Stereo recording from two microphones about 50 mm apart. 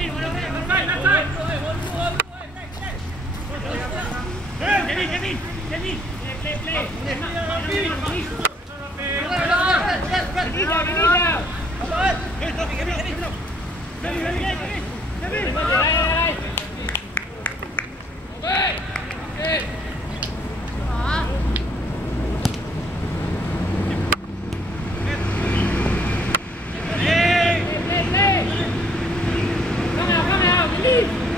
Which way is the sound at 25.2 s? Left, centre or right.
Left.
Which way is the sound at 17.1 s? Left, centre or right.
Left.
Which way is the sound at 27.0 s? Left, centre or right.
Centre.